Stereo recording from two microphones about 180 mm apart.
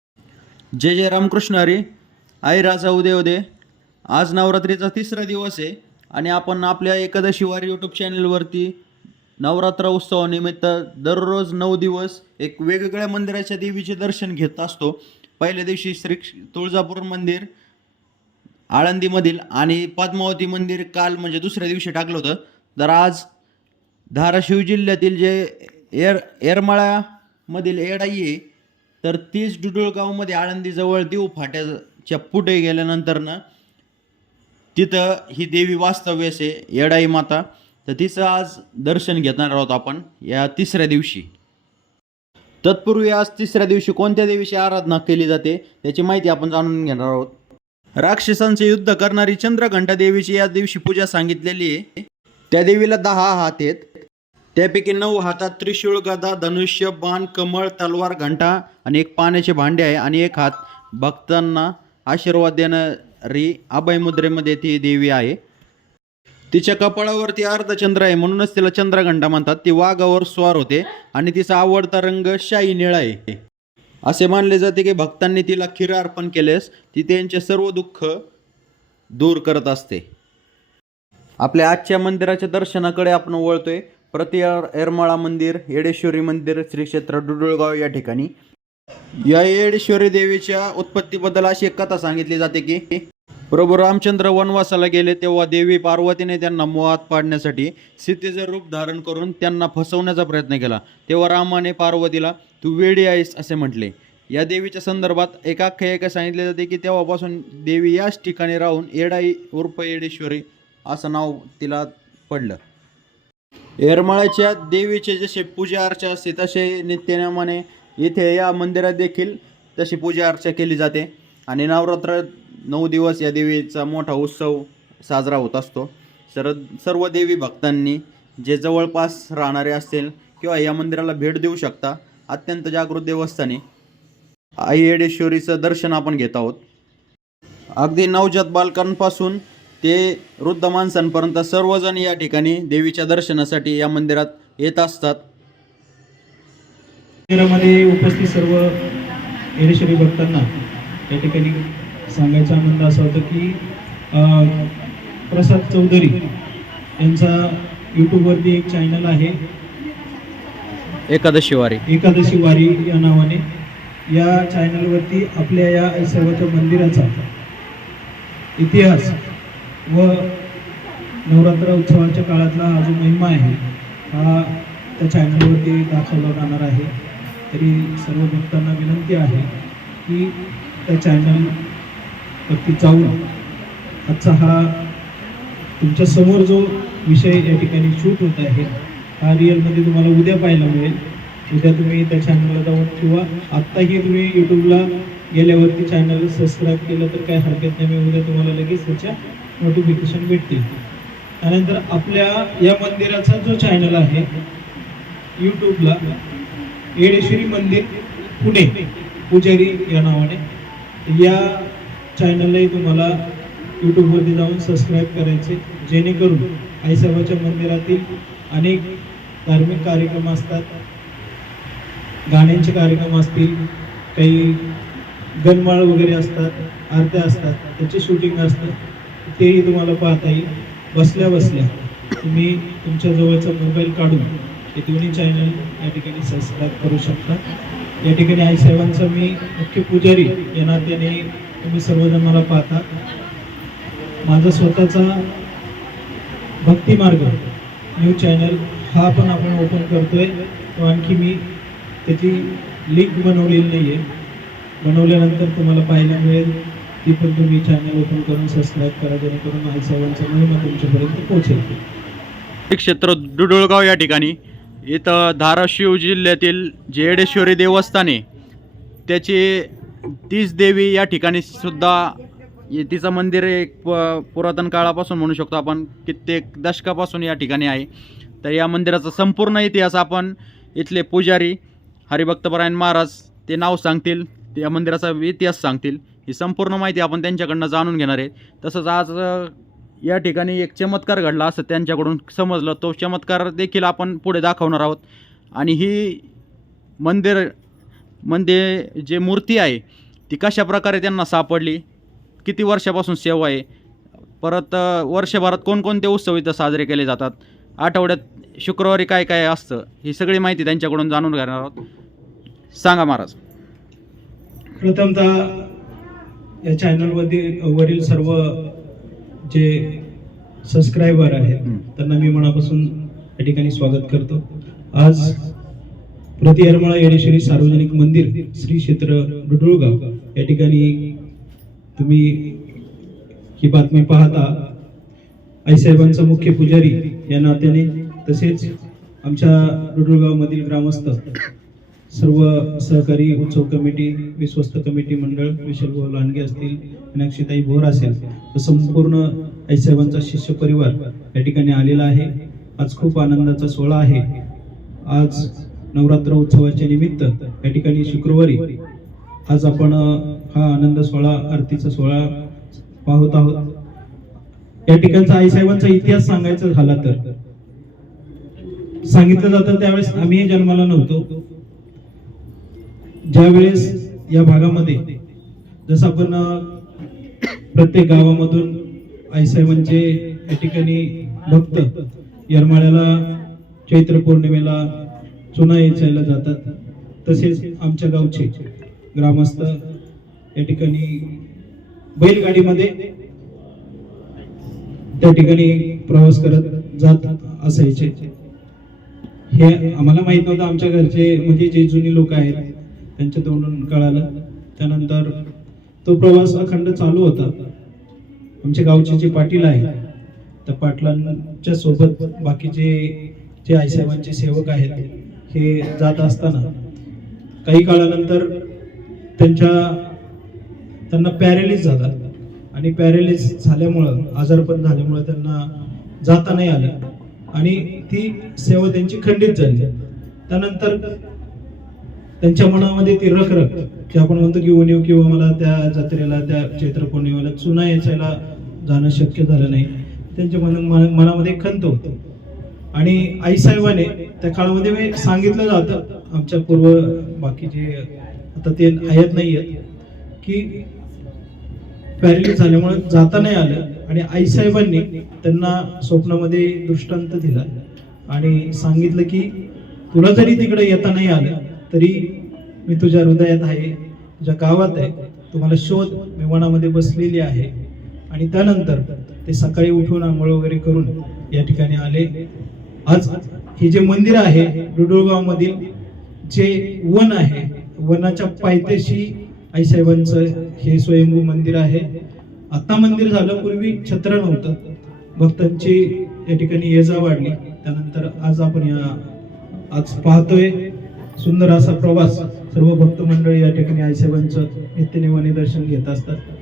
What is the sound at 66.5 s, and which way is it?
Speech, 35° right (ahead or behind).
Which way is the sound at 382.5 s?
70° right (ahead or behind).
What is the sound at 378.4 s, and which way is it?
A man's voice, 65° right (ahead or behind).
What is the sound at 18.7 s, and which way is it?
A man's voice, 50° right (ahead or behind).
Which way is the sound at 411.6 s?
55° right (ahead or behind).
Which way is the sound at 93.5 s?
40° right (ahead or behind).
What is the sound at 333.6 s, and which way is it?
A man's voice, 65° right (ahead or behind).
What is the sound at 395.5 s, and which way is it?
A man's voice, 70° right (ahead or behind).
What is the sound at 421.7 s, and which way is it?
A man's voice, 55° right (ahead or behind).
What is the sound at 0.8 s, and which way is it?
A man's voice, 40° right (ahead or behind).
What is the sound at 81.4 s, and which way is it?
Speech, 15° right (ahead or behind).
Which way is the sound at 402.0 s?
70° right (ahead or behind).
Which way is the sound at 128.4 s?
10° right (ahead or behind).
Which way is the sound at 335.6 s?
65° right (ahead or behind).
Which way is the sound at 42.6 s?
30° right (ahead or behind).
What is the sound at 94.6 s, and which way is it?
Speech, 50° right (ahead or behind).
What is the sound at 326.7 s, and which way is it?
A man's voice, 65° right (ahead or behind).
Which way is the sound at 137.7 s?
25° right (ahead or behind).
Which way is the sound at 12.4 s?
45° right (ahead or behind).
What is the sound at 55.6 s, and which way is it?
Speech, 50° right (ahead or behind).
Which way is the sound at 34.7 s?
45° right (ahead or behind).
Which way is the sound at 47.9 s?
40° right (ahead or behind).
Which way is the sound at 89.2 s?
30° right (ahead or behind).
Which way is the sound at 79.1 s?
30° right (ahead or behind).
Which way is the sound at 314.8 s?
65° right (ahead or behind).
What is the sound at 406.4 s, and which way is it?
A man's voice, 65° right (ahead or behind).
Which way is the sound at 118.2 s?
20° right (ahead or behind).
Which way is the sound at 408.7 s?
65° right (ahead or behind).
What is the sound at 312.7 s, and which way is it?
Speech, 5° right (ahead or behind).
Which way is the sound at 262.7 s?
5° left (ahead or behind).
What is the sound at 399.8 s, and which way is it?
A man's voice, 70° right (ahead or behind).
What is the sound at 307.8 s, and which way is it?
Speech, centre (ahead or behind).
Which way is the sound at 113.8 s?
30° right (ahead or behind).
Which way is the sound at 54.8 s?
Centre (ahead or behind).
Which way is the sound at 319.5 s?
65° right (ahead or behind).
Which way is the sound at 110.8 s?
30° right (ahead or behind).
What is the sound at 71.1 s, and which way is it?
Speech, 50° right (ahead or behind).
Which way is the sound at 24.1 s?
50° right (ahead or behind).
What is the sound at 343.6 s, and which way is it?
A man's voice, 60° right (ahead or behind).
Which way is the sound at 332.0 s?
65° right (ahead or behind).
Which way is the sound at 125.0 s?
25° right (ahead or behind).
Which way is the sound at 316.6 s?
65° right (ahead or behind).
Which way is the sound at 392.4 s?
70° right (ahead or behind).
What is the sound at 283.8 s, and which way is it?
Speech, 5° right (ahead or behind).